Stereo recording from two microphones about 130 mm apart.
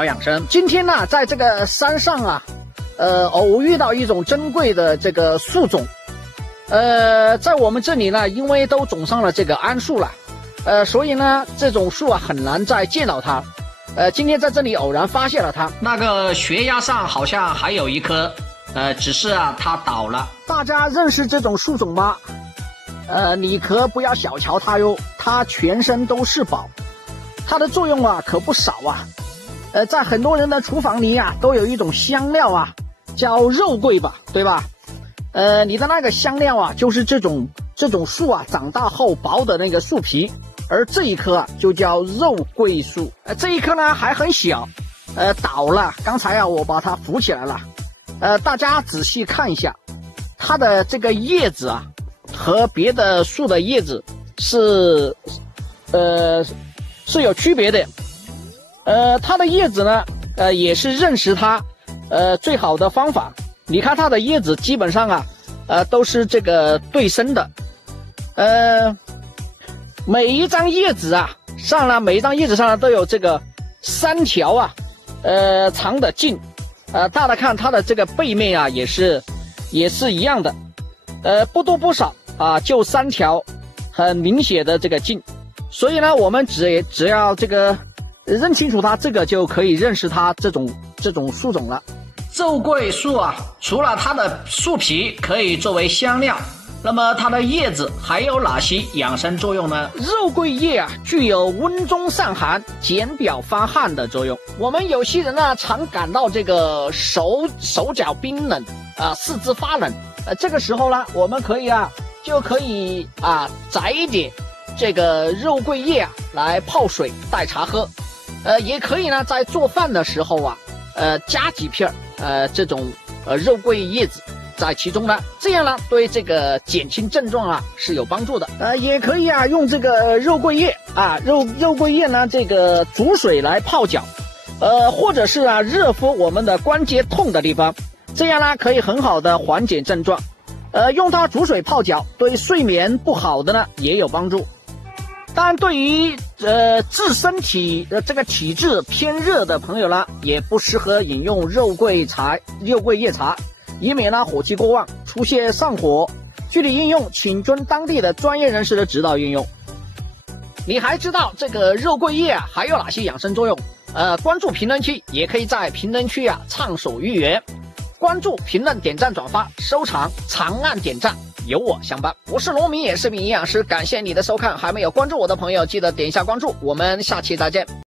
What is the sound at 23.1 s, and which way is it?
Speech, 25° left (ahead or behind).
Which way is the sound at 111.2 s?
Centre (ahead or behind).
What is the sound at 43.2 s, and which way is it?
A woman's voice, 10° left (ahead or behind).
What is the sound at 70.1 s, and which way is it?
Speech, 15° left (ahead or behind).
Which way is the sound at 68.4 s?
15° left (ahead or behind).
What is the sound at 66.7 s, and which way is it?
Speech, centre (ahead or behind).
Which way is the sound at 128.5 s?
20° left (ahead or behind).